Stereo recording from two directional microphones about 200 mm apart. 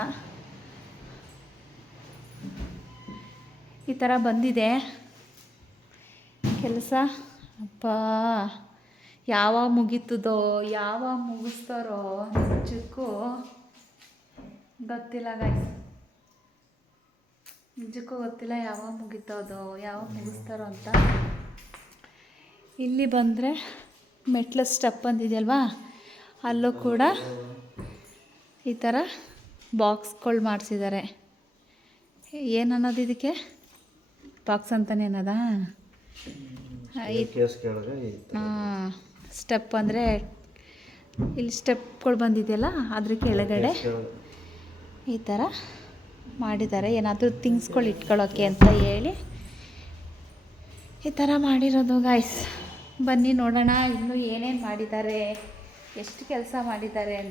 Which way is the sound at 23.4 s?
5° left (ahead or behind).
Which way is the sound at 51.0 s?
Centre (ahead or behind).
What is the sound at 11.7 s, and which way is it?
A woman's voice, 5° right (ahead or behind).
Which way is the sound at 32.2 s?
Centre (ahead or behind).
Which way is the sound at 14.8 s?
5° left (ahead or behind).